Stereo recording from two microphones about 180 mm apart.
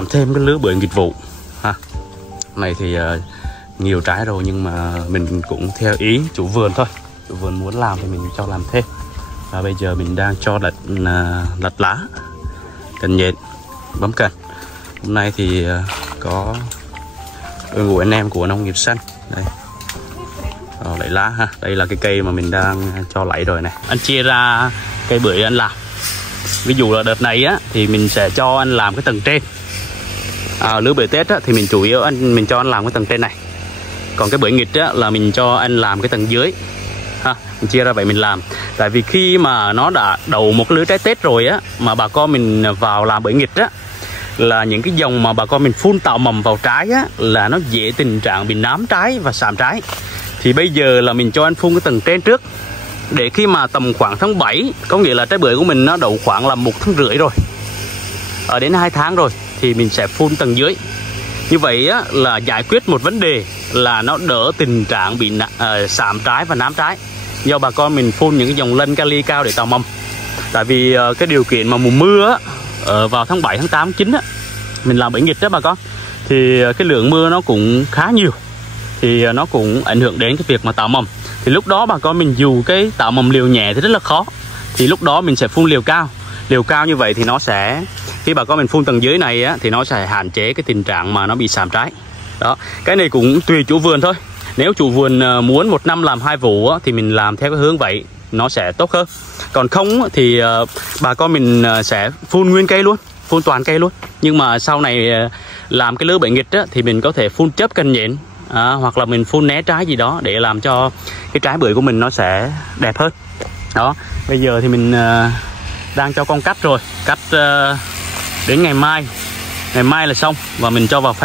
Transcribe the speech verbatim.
thêm cái lứa bưởi nghịch vụ ha. Này thì uh, nhiều trái rồi nhưng mà mình cũng theo ý chủ vườn thôi, chủ vườn muốn làm thì mình cho làm thêm. Và bây giờ mình đang cho đặt uh, đặt lá cành nhện bấm cành. Hôm nay thì uh, có đội ngũ anh em của nông nghiệp xanh đây rồi, lấy lá ha. Đây là cái cây mà mình đang cho lấy rồi này. Anh chia ra cây bưởi anh làm. Ví dụ là đợt này á thì mình sẽ cho anh làm cái tầng trên. À, lứa bưởi Tết á, thì mình chủ yếu anh mình cho anh làm cái tầng trên này. Còn cái bưởi nghịch á, là mình cho anh làm cái tầng dưới ha. Mình chia ra vậy mình làm. Tại vì khi mà nó đã đầu một cái lứa trái Tết rồi á, mà bà con mình vào làm bưởi nghịch á, là những cái dòng mà bà con mình phun tạo mầm vào trái á, là nó dễ tình trạng bị nám trái và sạm trái. Thì bây giờ là mình cho anh phun cái tầng trên trước, để khi mà tầm khoảng tháng bảy, có nghĩa là trái bưởi của mình nó đậu khoảng là một tháng rưỡi rồi, ở đến hai tháng rồi, thì mình sẽ phun tầng dưới. Như vậy á, là giải quyết một vấn đề là nó đỡ tình trạng bị uh, sạm trái và nám trái, do bà con mình phun những cái dòng lân kali cao để tạo mầm. Tại vì uh, cái điều kiện mà mùa mưa á, uh, vào tháng bảy, tháng tám, tháng chín á, mình làm bưởi nghịch đó bà con, thì uh, cái lượng mưa nó cũng khá nhiều, thì uh, nó cũng ảnh hưởng đến cái việc mà tạo mầm. Thì lúc đó bà con mình dù cái tạo mầm liều nhẹ thì rất là khó, thì lúc đó mình sẽ phun liều cao. Liều cao như vậy thì nó sẽ, khi bà con mình phun tầng dưới này á, thì nó sẽ hạn chế cái tình trạng mà nó bị sạm trái. Đó, cái này cũng tùy chủ vườn thôi. Nếu chủ vườn muốn một năm làm hai vụ á, thì mình làm theo cái hướng vậy nó sẽ tốt hơn. Còn không thì uh, bà con mình sẽ phun nguyên cây luôn, phun toàn cây luôn. Nhưng mà sau này uh, làm cái lứa bưởi nghịch á, thì mình có thể phun chớp cành nhện, à, hoặc là mình phun né trái gì đó để làm cho cái trái bưởi của mình nó sẽ đẹp hơn. Đó, bây giờ thì mình uh, đang cho con cắt rồi, cắt uh, đến ngày mai, ngày mai là xong và mình cho vào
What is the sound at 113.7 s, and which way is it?
Speech, 5° right (ahead or behind).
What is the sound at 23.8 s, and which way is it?
Speech, centre (ahead or behind).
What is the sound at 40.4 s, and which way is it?
Speech, 20° left (ahead or behind).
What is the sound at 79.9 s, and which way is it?
Speech, 5° right (ahead or behind).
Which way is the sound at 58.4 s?
15° left (ahead or behind).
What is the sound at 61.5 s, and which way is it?
Speech, 20° left (ahead or behind).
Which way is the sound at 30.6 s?
15° left (ahead or behind).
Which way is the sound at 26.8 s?
5° right (ahead or behind).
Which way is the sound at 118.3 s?
5° right (ahead or behind).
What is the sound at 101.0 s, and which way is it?
Speech, 20° left (ahead or behind).